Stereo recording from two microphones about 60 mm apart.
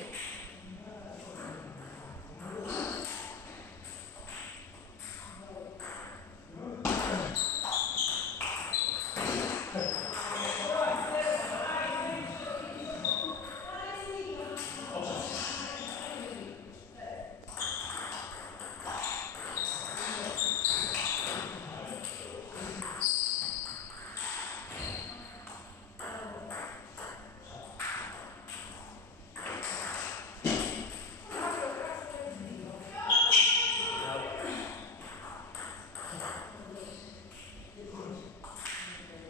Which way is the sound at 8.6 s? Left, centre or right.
Left.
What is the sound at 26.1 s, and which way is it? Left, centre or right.
Ping, left.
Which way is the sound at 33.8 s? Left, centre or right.
Left.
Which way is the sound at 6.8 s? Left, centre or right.
Left.